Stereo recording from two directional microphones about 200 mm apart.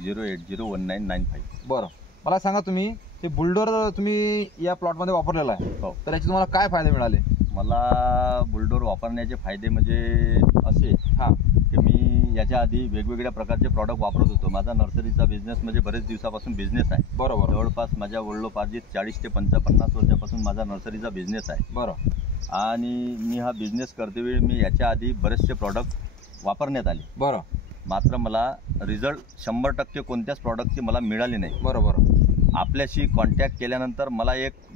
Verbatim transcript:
Zero eight zero one nine nine five. बरं, मला सांगा तुम्ही हे बुलडोर तुम्ही या प्लॉटमध्ये वापरलेला आहे, हो, तर याचे तुम्हाला काय फायदे मिळाले? मला बुलडोर वापरण्याचे फायदे म्हणजे असे हां की मी याच्या आधी वेगवेगळ्या प्रकारचे प्रॉडक्ट वापरत होतो. माझा नर्सरीचा बिझनेस म्हणजे बरेच दिवसापासून बिझनेस आहे. बरोबर. जवळपास माझ्या वडिलोपार्जित चाळीस ते पंचा पन्नास वर्षापासून माझा नर्सरीचा बिझनेस आहे. बरं. आणि मी हा बिझनेस करतेवेळी मी याच्या आधी बरेचसे प्रॉडक्ट वापरण्यात आले. बरं. मात्र मला रिझल्ट शंभर टक्के कोणत्याच प्रॉडक्टचे मला मिळाले नाही. बरोबर. आपल्याशी कॉन्टॅक्ट केल्यानंतर मला एक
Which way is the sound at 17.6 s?
Centre (ahead or behind).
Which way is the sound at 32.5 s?
10° right (ahead or behind).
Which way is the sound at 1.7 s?
20° left (ahead or behind).